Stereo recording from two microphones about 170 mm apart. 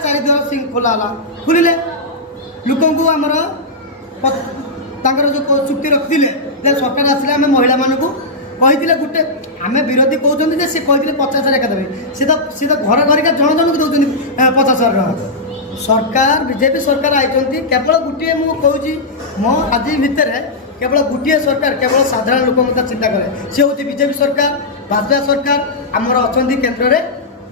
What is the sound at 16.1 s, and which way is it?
A woman's voice, 50° left (ahead or behind).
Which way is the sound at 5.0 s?
45° left (ahead or behind).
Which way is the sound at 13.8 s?
50° left (ahead or behind).